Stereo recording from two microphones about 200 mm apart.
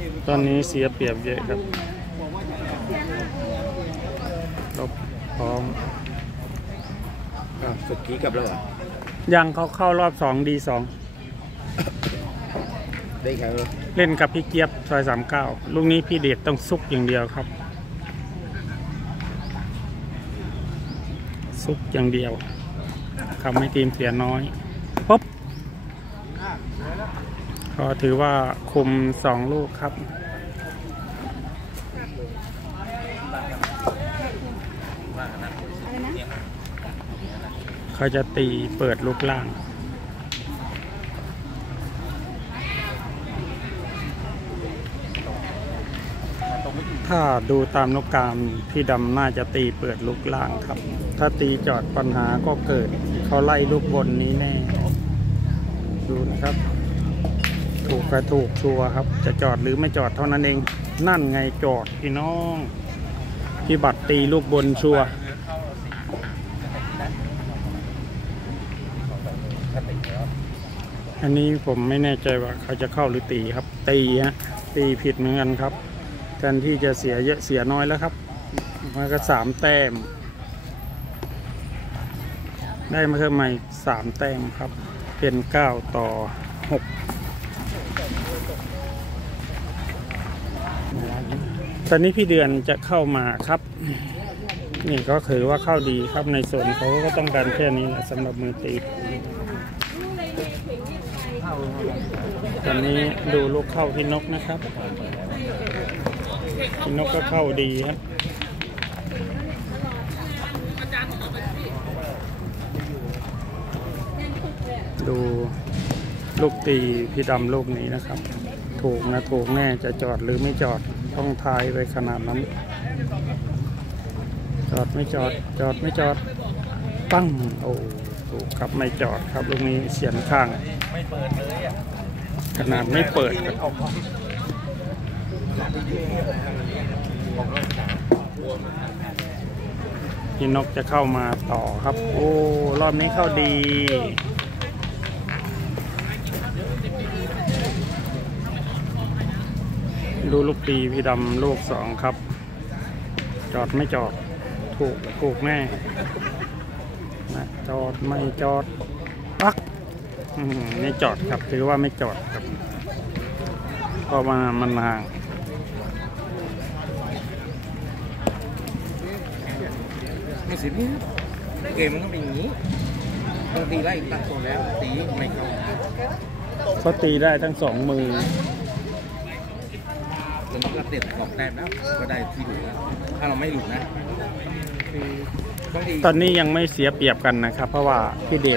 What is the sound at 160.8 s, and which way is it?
Speech, 5° right (ahead or behind).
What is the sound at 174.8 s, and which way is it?
Speech, 55° right (ahead or behind).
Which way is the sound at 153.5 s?
10° right (ahead or behind).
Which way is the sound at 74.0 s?
20° right (ahead or behind).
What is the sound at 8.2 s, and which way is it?
Speech, 45° left (ahead or behind).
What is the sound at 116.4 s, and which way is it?
Speech, 15° right (ahead or behind).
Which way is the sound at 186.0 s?
10° right (ahead or behind).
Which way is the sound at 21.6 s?
10° right (ahead or behind).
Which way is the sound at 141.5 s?
20° right (ahead or behind).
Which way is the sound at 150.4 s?
10° right (ahead or behind).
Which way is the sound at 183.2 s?
55° right (ahead or behind).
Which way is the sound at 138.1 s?
60° left (ahead or behind).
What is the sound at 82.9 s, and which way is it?
Speech, 15° right (ahead or behind).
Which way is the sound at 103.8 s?
25° right (ahead or behind).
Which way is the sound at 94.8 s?
20° right (ahead or behind).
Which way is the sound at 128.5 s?
10° right (ahead or behind).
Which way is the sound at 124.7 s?
20° right (ahead or behind).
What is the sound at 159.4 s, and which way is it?
Speech, 5° left (ahead or behind).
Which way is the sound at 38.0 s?
5° right (ahead or behind).